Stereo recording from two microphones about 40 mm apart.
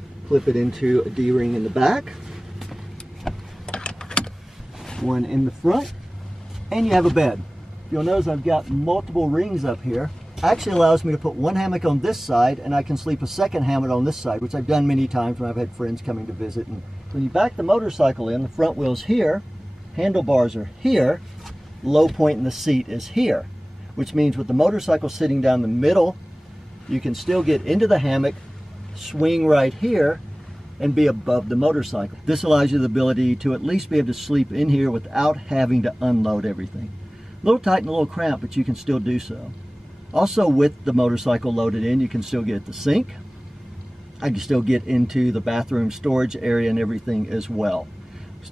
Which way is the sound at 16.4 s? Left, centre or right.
Centre.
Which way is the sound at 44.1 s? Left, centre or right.
Centre.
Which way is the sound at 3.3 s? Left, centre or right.
Centre.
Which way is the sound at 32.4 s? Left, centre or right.
Centre.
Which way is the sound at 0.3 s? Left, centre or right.
Centre.